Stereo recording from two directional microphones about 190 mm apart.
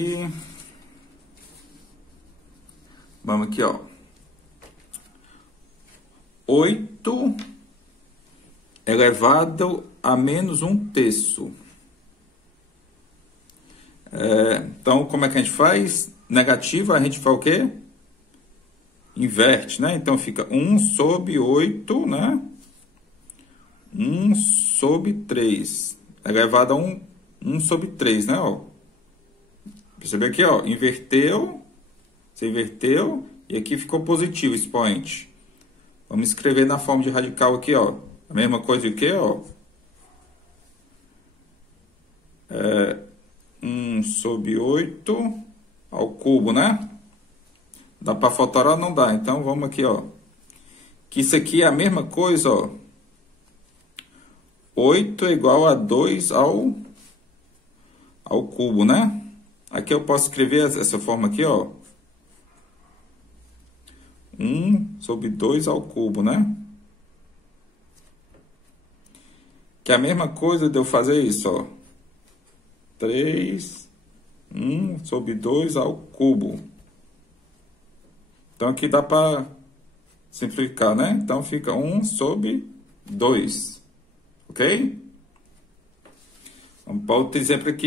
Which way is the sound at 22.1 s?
40° left (ahead or behind).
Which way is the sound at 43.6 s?
40° left (ahead or behind).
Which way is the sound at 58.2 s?
35° left (ahead or behind).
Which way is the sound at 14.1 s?
35° left (ahead or behind).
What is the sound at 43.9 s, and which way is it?
A man's voice, 40° left (ahead or behind).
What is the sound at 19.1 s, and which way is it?
Speech, 40° left (ahead or behind).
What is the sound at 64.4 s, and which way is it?
A man's voice, 35° left (ahead or behind).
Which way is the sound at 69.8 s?
30° left (ahead or behind).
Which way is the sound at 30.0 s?
35° left (ahead or behind).